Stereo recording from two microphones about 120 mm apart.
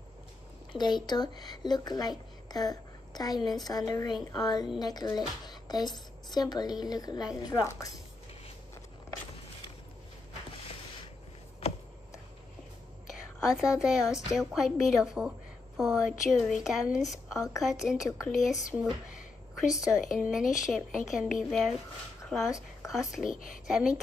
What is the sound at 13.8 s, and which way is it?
Speech, 5° right (ahead or behind).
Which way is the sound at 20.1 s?
5° right (ahead or behind).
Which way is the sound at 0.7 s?
35° left (ahead or behind).